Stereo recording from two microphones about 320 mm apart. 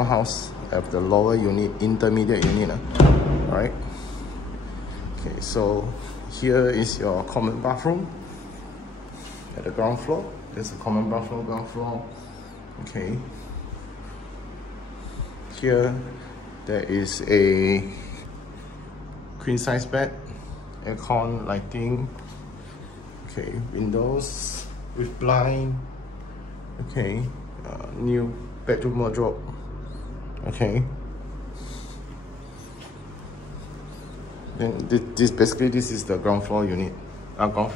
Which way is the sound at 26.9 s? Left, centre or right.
Centre.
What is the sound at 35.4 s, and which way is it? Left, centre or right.
Speech, centre.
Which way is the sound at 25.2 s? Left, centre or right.
Left.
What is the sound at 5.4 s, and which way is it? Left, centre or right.
Speech, centre.